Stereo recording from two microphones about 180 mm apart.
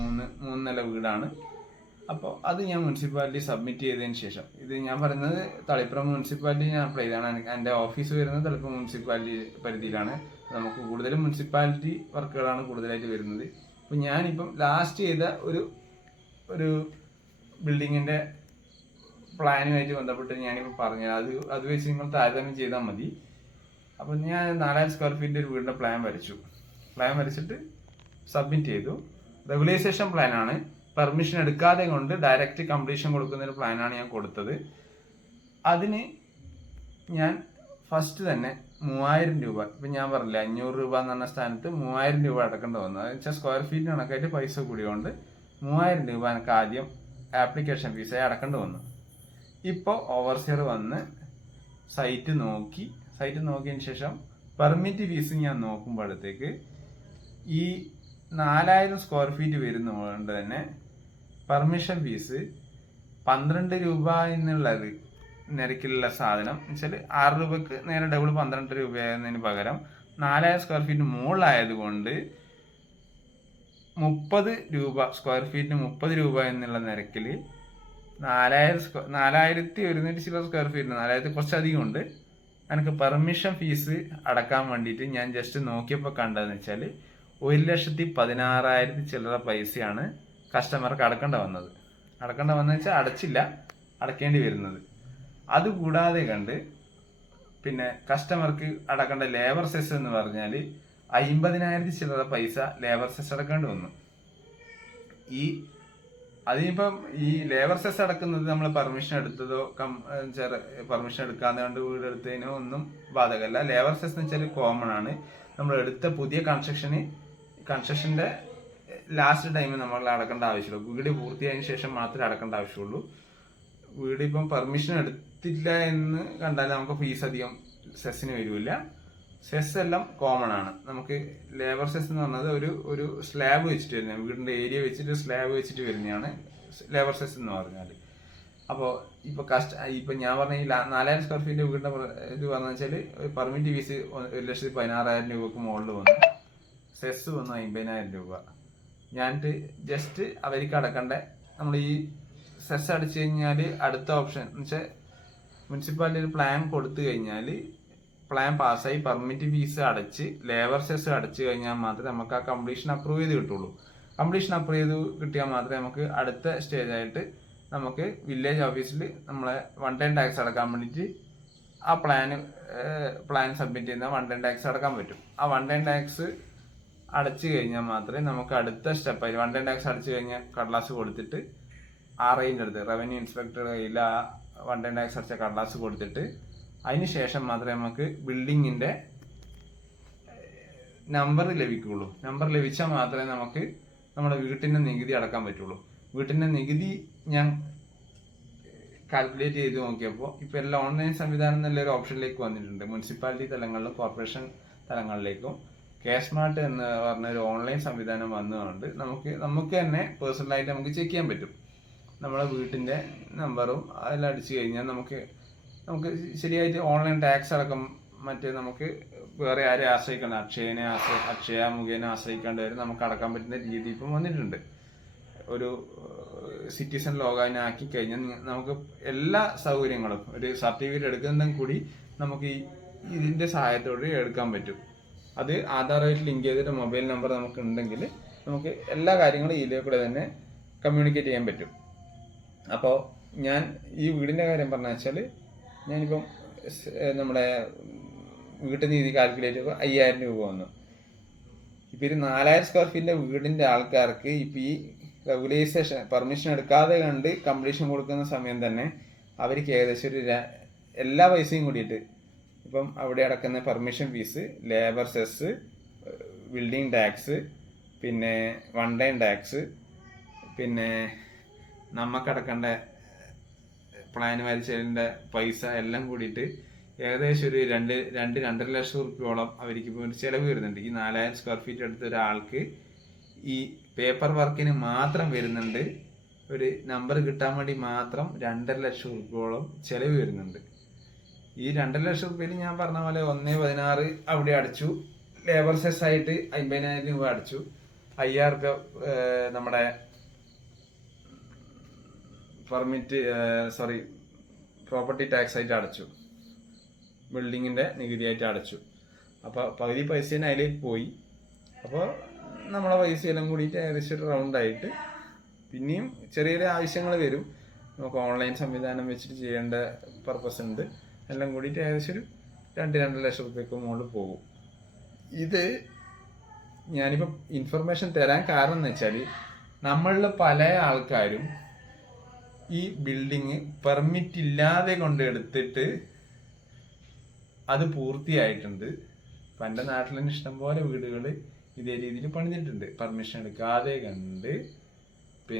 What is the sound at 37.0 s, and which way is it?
Speech, 15° right (ahead or behind).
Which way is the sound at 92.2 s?
15° right (ahead or behind).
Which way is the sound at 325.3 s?
20° right (ahead or behind).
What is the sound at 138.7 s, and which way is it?
Speech, 15° right (ahead or behind).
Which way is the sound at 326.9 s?
25° right (ahead or behind).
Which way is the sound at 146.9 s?
10° right (ahead or behind).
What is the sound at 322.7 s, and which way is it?
A man's voice, 20° right (ahead or behind).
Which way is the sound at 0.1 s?
20° right (ahead or behind).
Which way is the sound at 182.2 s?
15° right (ahead or behind).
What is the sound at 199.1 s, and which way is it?
A man's voice, 25° right (ahead or behind).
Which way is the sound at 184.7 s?
10° right (ahead or behind).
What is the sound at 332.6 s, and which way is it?
A man's voice, 25° right (ahead or behind).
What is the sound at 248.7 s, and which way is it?
A man's voice, 25° right (ahead or behind).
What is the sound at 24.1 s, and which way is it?
Speech, 20° right (ahead or behind).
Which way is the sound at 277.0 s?
25° right (ahead or behind).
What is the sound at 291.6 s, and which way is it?
A man's voice, 20° right (ahead or behind).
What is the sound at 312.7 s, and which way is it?
Speech, 20° right (ahead or behind).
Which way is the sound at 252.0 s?
20° right (ahead or behind).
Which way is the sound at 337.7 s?
30° right (ahead or behind).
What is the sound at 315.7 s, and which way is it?
Speech, 10° right (ahead or behind).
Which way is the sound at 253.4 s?
20° right (ahead or behind).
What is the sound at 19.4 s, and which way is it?
Speech, 20° right (ahead or behind).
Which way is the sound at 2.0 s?
25° right (ahead or behind).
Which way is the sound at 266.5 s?
20° right (ahead or behind).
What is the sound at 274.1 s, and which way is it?
Speech, 25° right (ahead or behind).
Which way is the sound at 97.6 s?
15° right (ahead or behind).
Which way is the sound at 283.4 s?
25° right (ahead or behind).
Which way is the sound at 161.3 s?
5° right (ahead or behind).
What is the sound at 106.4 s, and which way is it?
Speech, 15° right (ahead or behind).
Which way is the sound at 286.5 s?
20° right (ahead or behind).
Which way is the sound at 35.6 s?
15° right (ahead or behind).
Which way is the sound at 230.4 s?
20° right (ahead or behind).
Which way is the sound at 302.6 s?
20° right (ahead or behind).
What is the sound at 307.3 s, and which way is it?
Speech, 20° right (ahead or behind).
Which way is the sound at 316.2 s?
20° right (ahead or behind).